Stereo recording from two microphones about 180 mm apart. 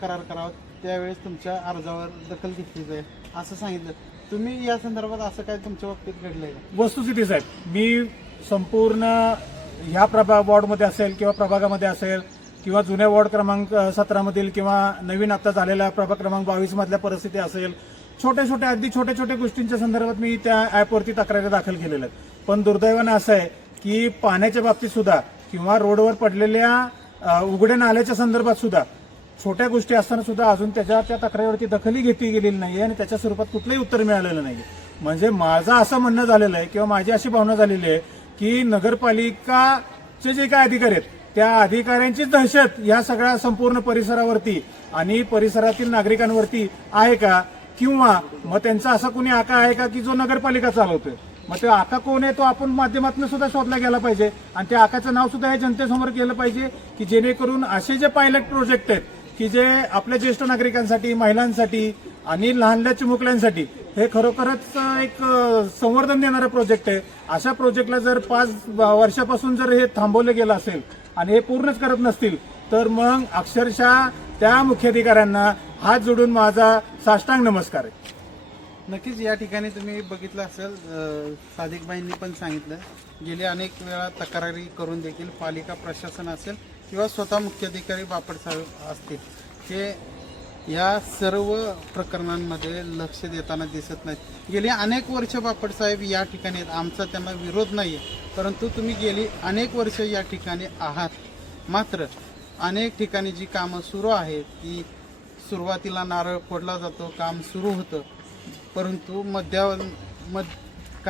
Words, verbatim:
करार करावा त्यावेळेस तुमच्या अर्जावर दखल घेतली जाईल असं सांगितलं. तुम्ही या संदर्भात असं काय तुमच्या बाबतीत घडलंय का? वस्तुस्थिती साहेब, मी संपूर्ण ह्या प्रभाग वॉर्डमध्ये असेल किंवा प्रभागामध्ये असेल किंवा जुन्या वॉर्ड क्रमांक सतरामधील किंवा नवीन आता झालेल्या प्रभाग क्रमांक बावीस मधल्या परिस्थिती असेल, छोट्या छोट्या अगदी छोट्या छोट्या गोष्टींच्या संदर्भात मी त्या ॲपवरती तक्रारी दाखल केलेल्या आहेत. पण दुर्दैवानं असं आहे की पाण्याच्या बाबतीत सुद्धा किंवा रोडवर पडलेल्या उघड्या नाल्याच्या संदर्भात सुद्धा छोट्या गोष्टी असताना सुद्धा अजून त्याच्या त्या तक्रारीवरती दखलही घेतली गेलेली नाही आणि त्याच्या स्वरूपात कुठलंही उत्तर मिळालेलं नाही. म्हणजे माझं असं म्हणणं झालेलं आहे किंवा माझी अशी भावना झालेली आहे की नगरपालिकाचे जे काय अधिकारी आहेत त्या अधिकाऱ्यांची दहशत या सगळ्या संपूर्ण परिसरावरती आणि परिसरातील नागरिकांवरती आहे का, किंवा मग त्यांचा असा कोणी आका आहे का की जो नगरपालिका चालवतोय. मग ते आका कोण आहे तो आपण माध्यमातून सुद्धा शोधला गेला पाहिजे आणि त्या आकाचं नाव सुद्धा हे जनतेसमोर केलं पाहिजे की जेणेकरून असे जे पायलट प्रोजेक्ट आहेत की जे आपल्या ज्येष्ठ नागरिकांसाठी, महिलांसाठी आणि लहानल्या चिमुकल्यांसाठी हे खरोखरच एक संवर्धन देणारा प्रोजेक्ट आहे. अशा प्रोजेक्टला जर पाच वर्षापासून जर हे थांबवलं गेलं असेल आणि हे पूर्णच करत नसतील तर मग अक्षरशः त्या मुख्याधिकाऱ्यांना हात जोडून माझा साष्टांग नमस्कार आहे. नक्कीच या ठिकाणी तुम्ही बघितलं असेल, सादिकबाईंनी पण सांगितलं गेली अनेक वेळा तक्रारी करून देखील पालिका प्रशासन असेल किंवा स्वतः मुख्याधिकारी बापट साहेब असतील हे या सर्व प्रकरणांमध्ये लक्ष देताना दिसत नाहीत. गेली अनेक वर्ष बापट साहेब या ठिकाणी आहेत, आमचा त्यांना विरोध नाही आहे, परंतु तुम्ही गेली अनेक वर्ष या ठिकाणी आहात. मात्र अनेक ठिकाणी जी कामं सुरू आहेत ती सुरुवातीला नारळ फोडला जातो, काम सुरू होतं, परंतु मध्या मध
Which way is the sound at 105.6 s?
Centre (ahead or behind).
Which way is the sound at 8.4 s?
10° left (ahead or behind).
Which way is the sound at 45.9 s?
10° left (ahead or behind).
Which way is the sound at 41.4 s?
10° left (ahead or behind).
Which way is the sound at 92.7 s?
Centre (ahead or behind).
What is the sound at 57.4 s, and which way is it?
Speech, 10° left (ahead or behind).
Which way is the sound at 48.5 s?
10° left (ahead or behind).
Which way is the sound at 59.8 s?
15° left (ahead or behind).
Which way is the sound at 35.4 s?
10° left (ahead or behind).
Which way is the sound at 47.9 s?
30° left (ahead or behind).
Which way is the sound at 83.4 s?
5° left (ahead or behind).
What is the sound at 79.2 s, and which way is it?
Speech, 10° right (ahead or behind).